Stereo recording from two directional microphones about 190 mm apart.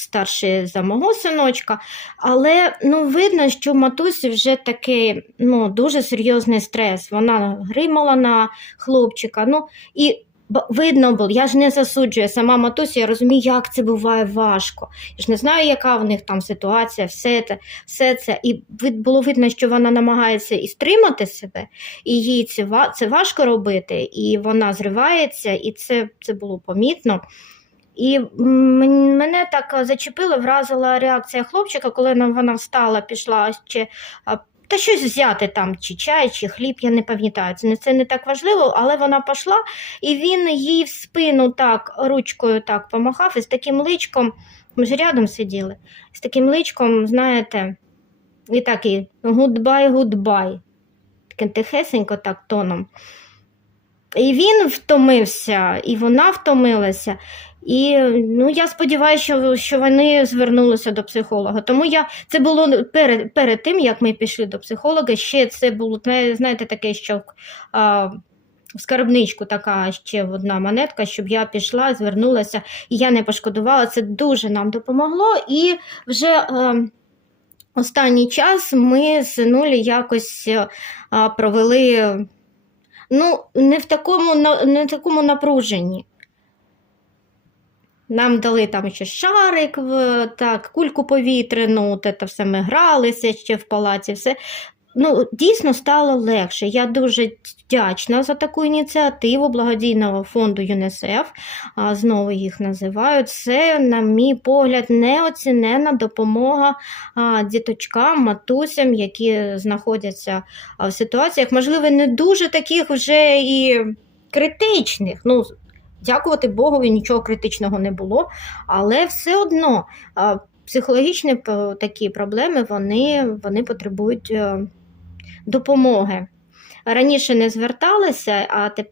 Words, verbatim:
старший за мого синочка, але ну, видно, що в матусі вже такий ну, дуже серйозний стрес. Вона гримала на хлопчика. Ну, і видно було, я ж не засуджую сама матуся, я розумію, як це буває важко. Я ж не знаю, яка в них там ситуація, все це. Все це. І було видно, що вона намагається і стримати себе, і їй це, це важко робити, і вона зривається, і це, це було помітно. І мене так зачепило, вразила реакція хлопчика, коли вона встала, пішла ще та щось взяти там, чи чай, чи хліб, я не пам'ятаю, це не, це не так важливо, але вона пішла, і він їй в спину так, ручкою так помахав, і з таким личком, ми ж рядом сиділи, з таким личком, знаєте, і так, і гудбай, гудбай, таким тихесенько так тоном. І він втомився, і вона втомилася. І ну, я сподіваюся, що, що вони звернулися до психолога. Тому я, це було перед, перед тим, як ми пішли до психолога, ще це було, знаєте, таке, що а, в скарбничку така ще одна монетка, щоб я пішла, звернулася, і я не пошкодувала. Це дуже нам допомогло. І вже а, останній час ми з синулі якось а, провели, ну, не в такому, не в такому напруженні. Нам дали там ще шарик, так, кульку повітряну, те все ми гралися ще в палаці, все. Ну, дійсно стало легше. Я дуже вдячна за таку ініціативу благодійного фонду ЮНІСЕФ, а, знову їх називають. Це, на мій погляд, неоцінена допомога а, діточкам, матусям, які знаходяться а, в ситуаціях, можливо, не дуже таких вже і критичних, ну, дякувати Богові, нічого критичного не було, але все одно психологічні такі проблеми, вони, вони потребують допомоги. Раніше не зверталися, а тепер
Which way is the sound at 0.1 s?
40° left (ahead or behind).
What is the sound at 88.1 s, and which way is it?
A woman's voice, 40° left (ahead or behind).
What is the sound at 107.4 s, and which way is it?
Speech, 40° left (ahead or behind).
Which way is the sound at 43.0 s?
40° left (ahead or behind).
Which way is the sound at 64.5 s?
40° left (ahead or behind).